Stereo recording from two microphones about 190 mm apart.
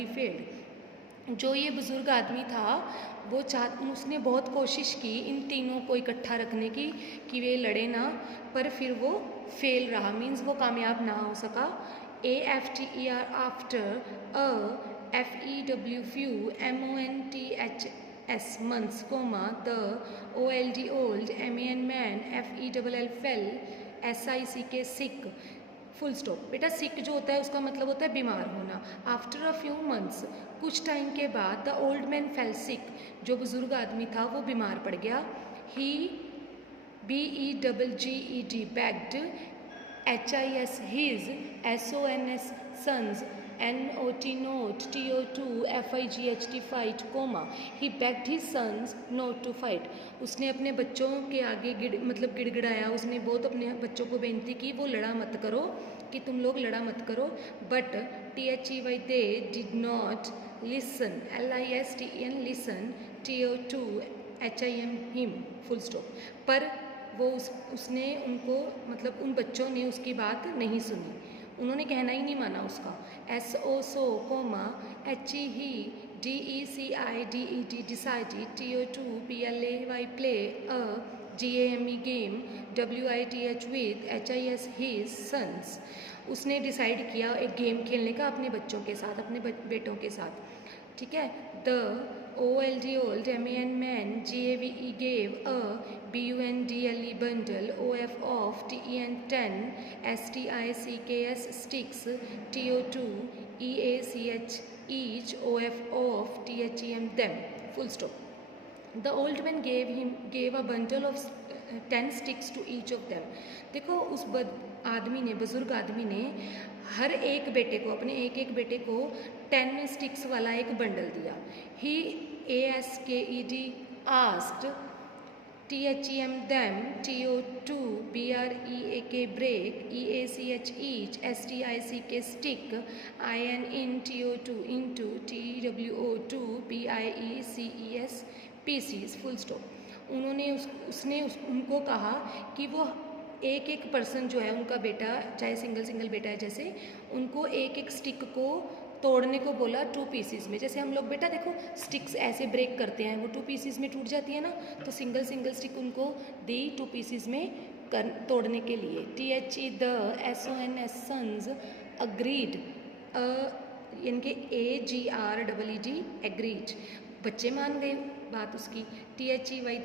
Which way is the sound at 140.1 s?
55° right (ahead or behind).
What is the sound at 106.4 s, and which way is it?
A woman's voice, 50° right (ahead or behind).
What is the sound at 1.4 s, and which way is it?
A woman's voice, 45° right (ahead or behind).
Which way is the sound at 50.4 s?
50° right (ahead or behind).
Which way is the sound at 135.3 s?
50° right (ahead or behind).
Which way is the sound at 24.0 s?
55° right (ahead or behind).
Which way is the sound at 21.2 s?
55° right (ahead or behind).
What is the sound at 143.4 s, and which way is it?
Music, 50° right (ahead or behind).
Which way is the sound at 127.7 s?
50° right (ahead or behind).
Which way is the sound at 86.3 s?
55° right (ahead or behind).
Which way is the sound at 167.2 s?
55° right (ahead or behind).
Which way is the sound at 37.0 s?
50° right (ahead or behind).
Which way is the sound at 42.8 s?
40° right (ahead or behind).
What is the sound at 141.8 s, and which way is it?
Music, 50° right (ahead or behind).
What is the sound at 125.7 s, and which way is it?
A woman's voice, 50° right (ahead or behind).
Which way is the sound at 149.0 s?
50° right (ahead or behind).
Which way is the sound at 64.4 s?
55° right (ahead or behind).